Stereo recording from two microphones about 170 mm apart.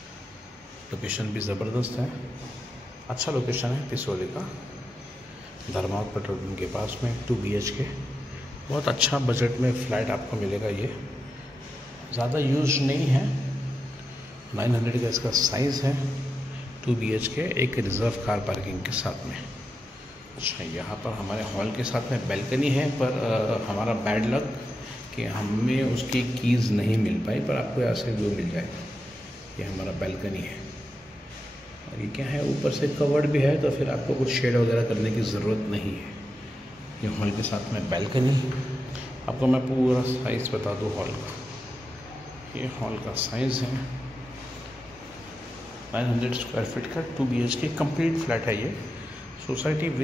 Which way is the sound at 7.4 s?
20° right (ahead or behind).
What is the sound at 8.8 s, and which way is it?
A man's voice, 5° right (ahead or behind).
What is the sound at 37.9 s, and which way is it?
A man's voice, 25° right (ahead or behind).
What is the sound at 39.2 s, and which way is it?
A man's voice, 5° right (ahead or behind).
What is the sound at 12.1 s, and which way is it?
A man's voice, 10° right (ahead or behind).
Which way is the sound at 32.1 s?
Centre (ahead or behind).